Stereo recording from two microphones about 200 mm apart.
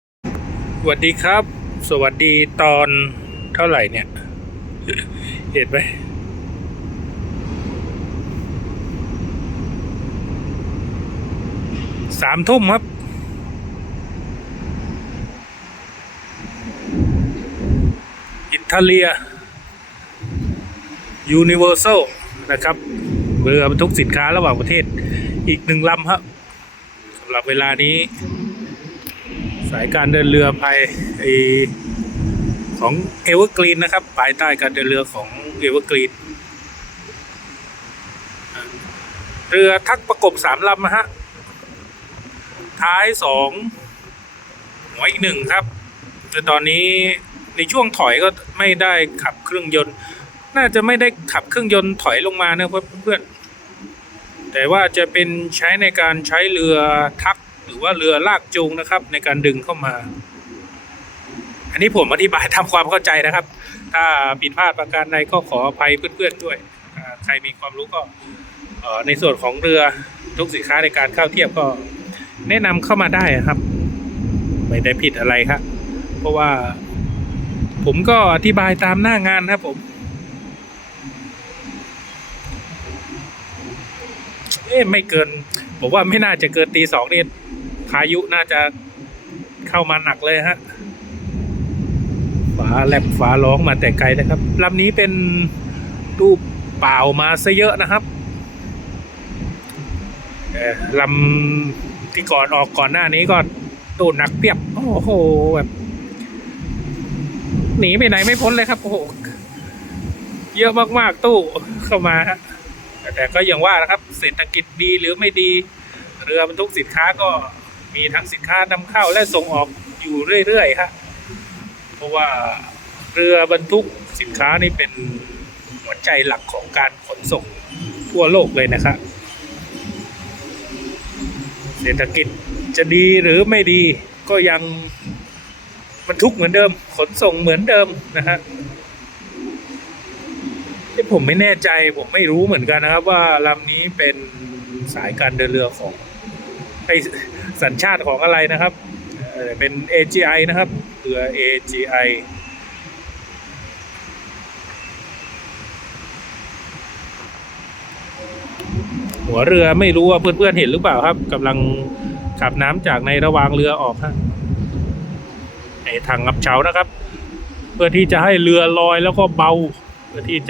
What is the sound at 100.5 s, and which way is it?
Speech, 10° right (ahead or behind).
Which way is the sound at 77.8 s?
10° right (ahead or behind).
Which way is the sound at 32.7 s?
15° right (ahead or behind).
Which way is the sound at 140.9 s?
15° right (ahead or behind).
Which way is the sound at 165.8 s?
5° right (ahead or behind).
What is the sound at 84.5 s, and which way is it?
Speech, 15° right (ahead or behind).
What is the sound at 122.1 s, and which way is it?
Speech, 10° right (ahead or behind).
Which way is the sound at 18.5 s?
10° right (ahead or behind).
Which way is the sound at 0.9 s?
5° right (ahead or behind).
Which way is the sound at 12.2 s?
15° right (ahead or behind).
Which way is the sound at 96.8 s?
15° right (ahead or behind).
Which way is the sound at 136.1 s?
15° right (ahead or behind).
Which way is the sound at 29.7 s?
20° right (ahead or behind).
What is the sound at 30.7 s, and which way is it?
Speech, 10° right (ahead or behind).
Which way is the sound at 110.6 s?
10° right (ahead or behind).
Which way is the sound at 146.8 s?
15° right (ahead or behind).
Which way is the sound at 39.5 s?
5° right (ahead or behind).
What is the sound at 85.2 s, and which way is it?
Speech, 15° right (ahead or behind).